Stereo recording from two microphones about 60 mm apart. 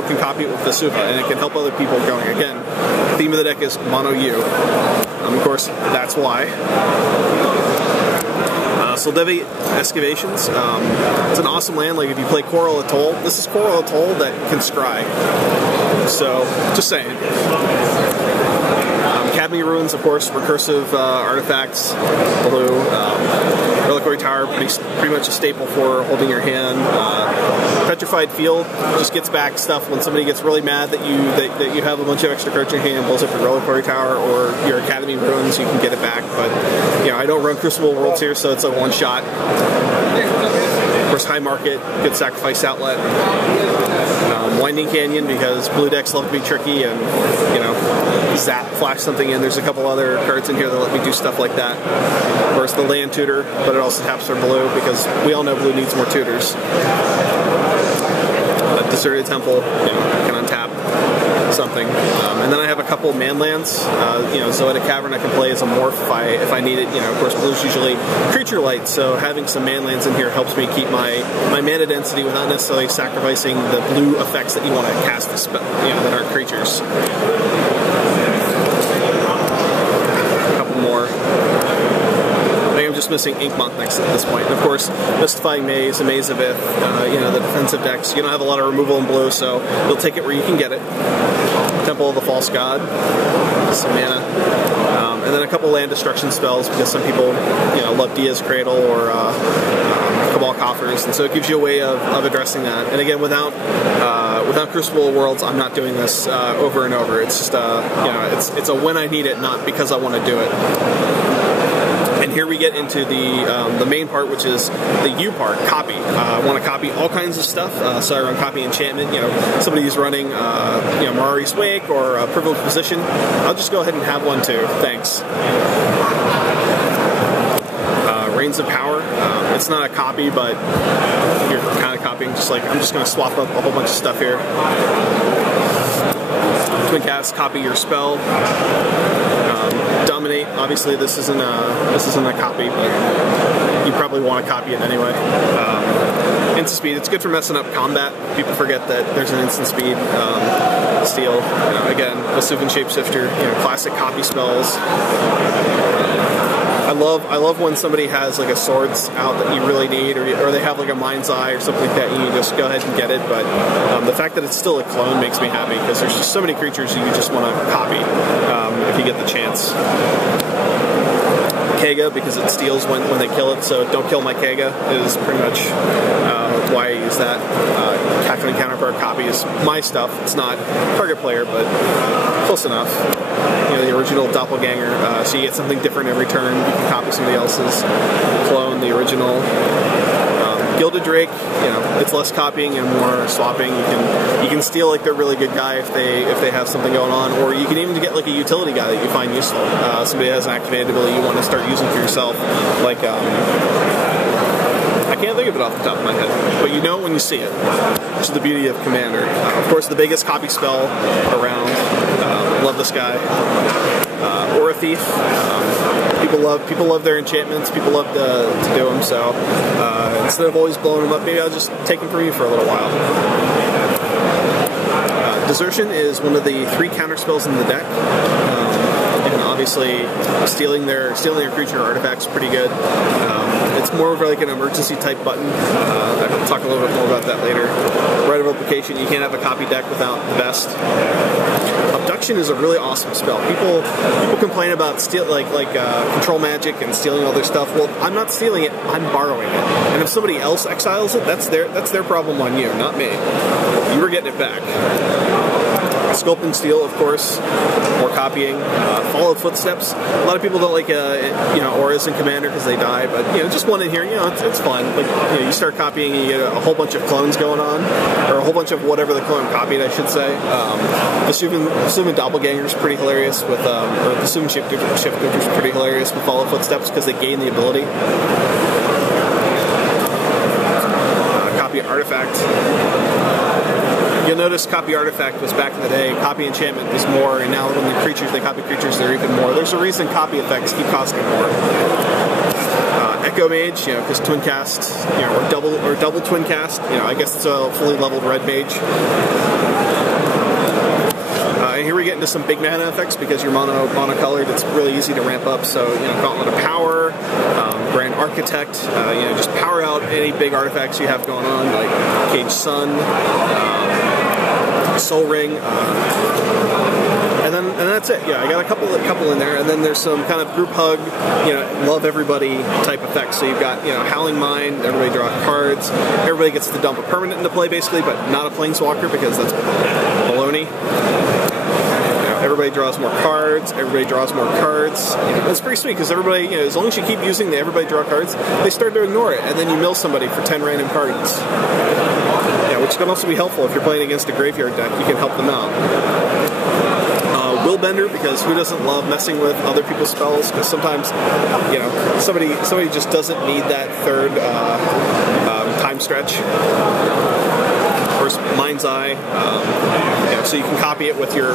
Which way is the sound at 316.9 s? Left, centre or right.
Centre.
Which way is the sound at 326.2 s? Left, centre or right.
Right.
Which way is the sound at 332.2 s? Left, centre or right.
Right.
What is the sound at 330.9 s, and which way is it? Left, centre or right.
Vehicle, centre.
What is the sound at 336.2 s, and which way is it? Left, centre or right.
Speech, right.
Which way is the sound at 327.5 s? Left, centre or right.
Right.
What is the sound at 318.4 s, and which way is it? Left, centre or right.
Speech, right.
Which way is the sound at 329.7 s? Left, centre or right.
Centre.